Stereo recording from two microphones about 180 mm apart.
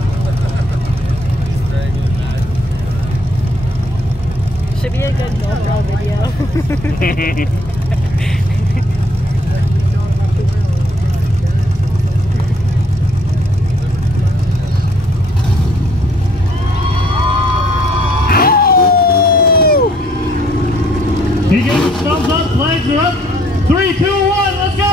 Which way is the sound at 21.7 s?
5° left (ahead or behind).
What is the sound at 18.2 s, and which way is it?
Music, 55° left (ahead or behind).